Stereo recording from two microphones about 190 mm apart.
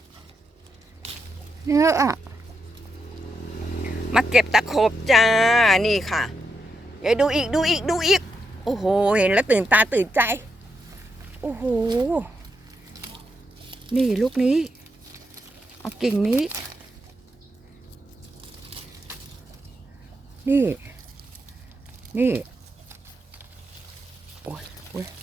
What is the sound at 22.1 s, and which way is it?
Speech, 10° right (ahead or behind).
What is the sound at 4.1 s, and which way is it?
A woman's voice, 5° right (ahead or behind).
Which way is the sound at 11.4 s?
10° right (ahead or behind).